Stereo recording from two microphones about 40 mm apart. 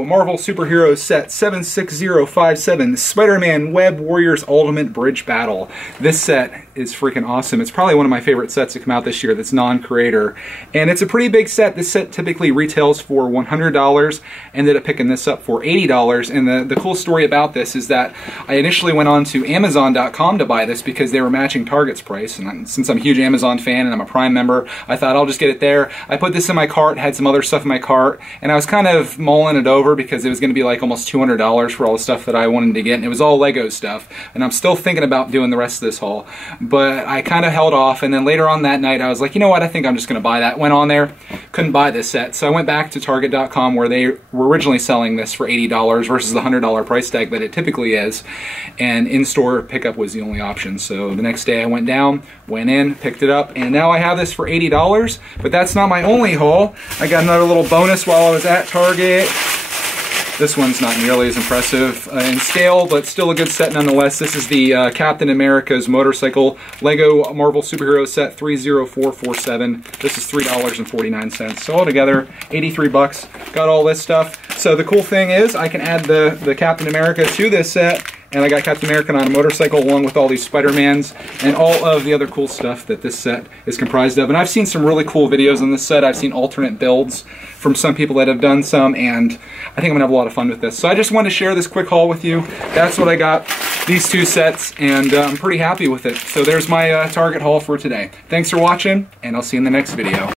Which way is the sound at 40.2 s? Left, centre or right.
Centre.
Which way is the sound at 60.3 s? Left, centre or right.
Centre.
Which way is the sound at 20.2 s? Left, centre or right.
Centre.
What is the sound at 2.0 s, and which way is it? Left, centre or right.
Speech, centre.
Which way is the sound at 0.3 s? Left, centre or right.
Centre.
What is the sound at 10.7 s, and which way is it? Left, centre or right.
Speech, centre.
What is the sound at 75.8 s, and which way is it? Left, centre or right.
Speech, centre.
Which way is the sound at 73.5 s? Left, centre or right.
Centre.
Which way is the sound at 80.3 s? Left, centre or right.
Centre.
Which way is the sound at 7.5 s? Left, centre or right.
Centre.